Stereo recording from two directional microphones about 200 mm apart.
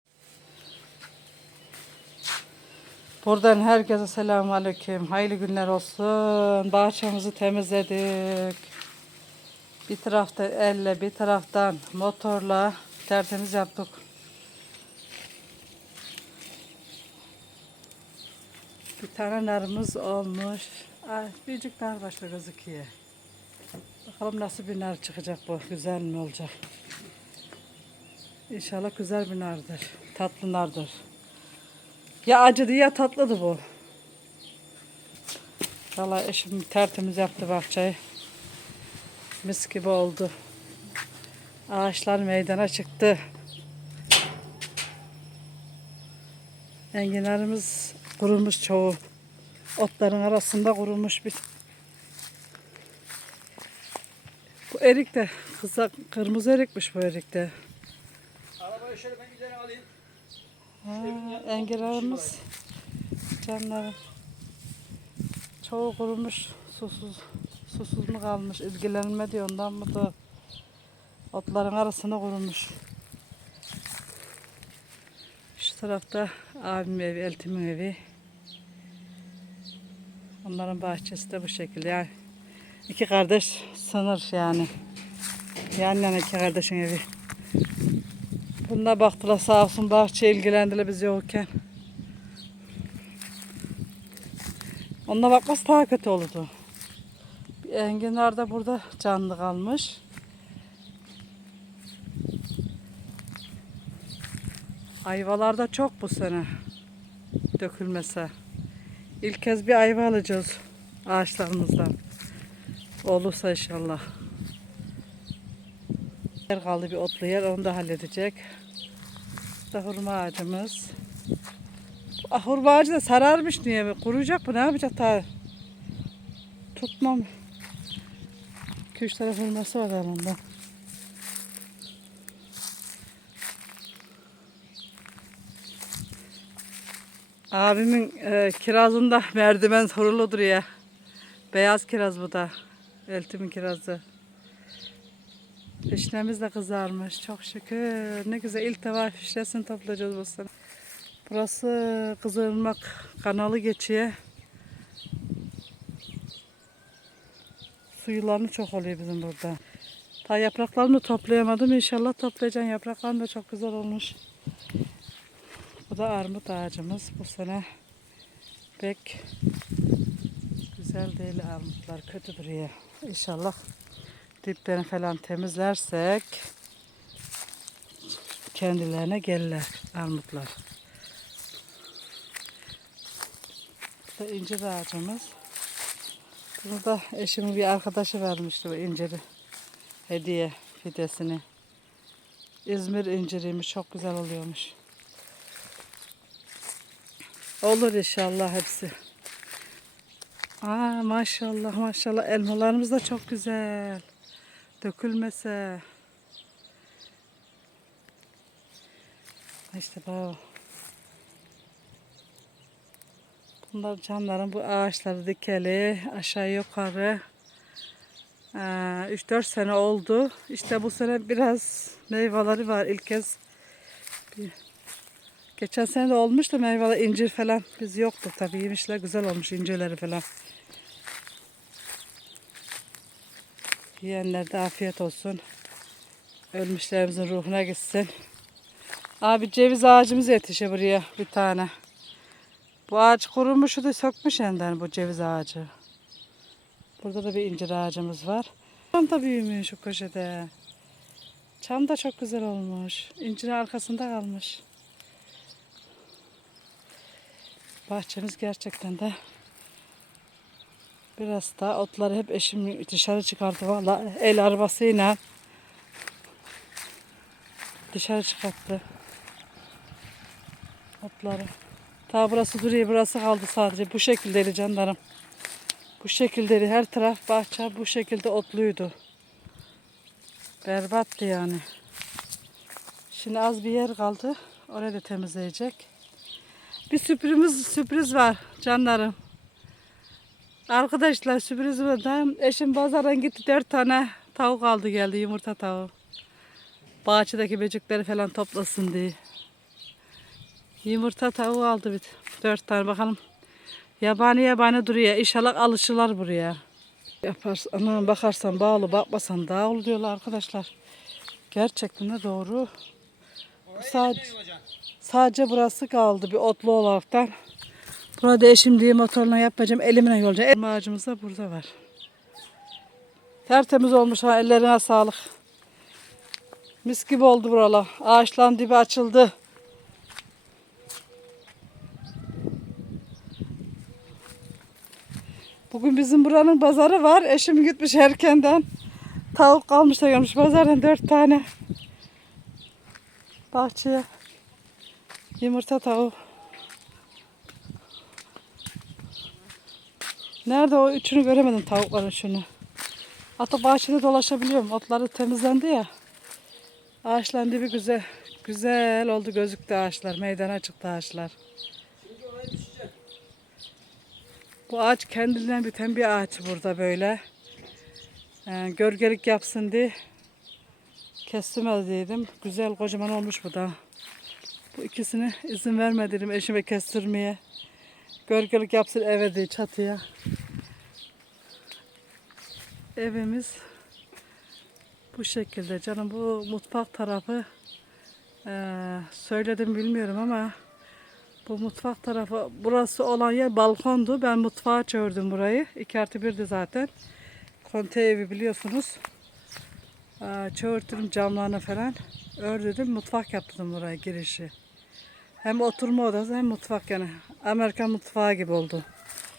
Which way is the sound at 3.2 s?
Centre (ahead or behind).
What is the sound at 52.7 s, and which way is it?
Walk, 5° left (ahead or behind).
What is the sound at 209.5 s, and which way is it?
Speech, centre (ahead or behind).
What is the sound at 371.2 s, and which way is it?
Speech, 10° right (ahead or behind).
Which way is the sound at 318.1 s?
20° right (ahead or behind).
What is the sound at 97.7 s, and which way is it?
Speech, 5° right (ahead or behind).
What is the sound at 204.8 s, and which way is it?
Speech, 5° right (ahead or behind).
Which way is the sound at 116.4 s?
Centre (ahead or behind).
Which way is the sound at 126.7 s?
Centre (ahead or behind).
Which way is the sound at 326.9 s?
Centre (ahead or behind).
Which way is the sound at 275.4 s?
Centre (ahead or behind).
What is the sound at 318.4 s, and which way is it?
Speech, 25° right (ahead or behind).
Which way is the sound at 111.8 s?
15° left (ahead or behind).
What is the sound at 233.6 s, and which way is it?
Walk, 10° left (ahead or behind).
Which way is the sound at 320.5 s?
Centre (ahead or behind).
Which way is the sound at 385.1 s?
5° right (ahead or behind).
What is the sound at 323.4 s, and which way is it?
A woman's voice, centre (ahead or behind).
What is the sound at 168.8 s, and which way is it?
Speech, centre (ahead or behind).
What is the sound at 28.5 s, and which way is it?
Speech, 5° right (ahead or behind).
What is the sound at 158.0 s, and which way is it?
Speech, 10° right (ahead or behind).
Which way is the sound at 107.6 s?
Centre (ahead or behind).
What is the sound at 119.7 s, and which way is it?
Speech, centre (ahead or behind).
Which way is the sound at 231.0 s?
5° left (ahead or behind).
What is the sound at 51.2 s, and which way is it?
Speech, 5° left (ahead or behind).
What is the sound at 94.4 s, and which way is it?
Horse, 15° left (ahead or behind).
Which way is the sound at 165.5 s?
Centre (ahead or behind).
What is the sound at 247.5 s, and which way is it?
Speech, centre (ahead or behind).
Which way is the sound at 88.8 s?
5° right (ahead or behind).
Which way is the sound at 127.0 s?
15° right (ahead or behind).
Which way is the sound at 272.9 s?
5° right (ahead or behind).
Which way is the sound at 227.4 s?
5° right (ahead or behind).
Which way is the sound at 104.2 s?
10° left (ahead or behind).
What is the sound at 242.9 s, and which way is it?
Speech, centre (ahead or behind).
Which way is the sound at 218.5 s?
5° right (ahead or behind).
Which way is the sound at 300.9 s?
Centre (ahead or behind).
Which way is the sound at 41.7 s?
Centre (ahead or behind).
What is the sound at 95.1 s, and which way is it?
Speech, 5° right (ahead or behind).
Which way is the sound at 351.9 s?
10° right (ahead or behind).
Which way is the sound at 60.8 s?
5° right (ahead or behind).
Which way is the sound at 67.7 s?
5° right (ahead or behind).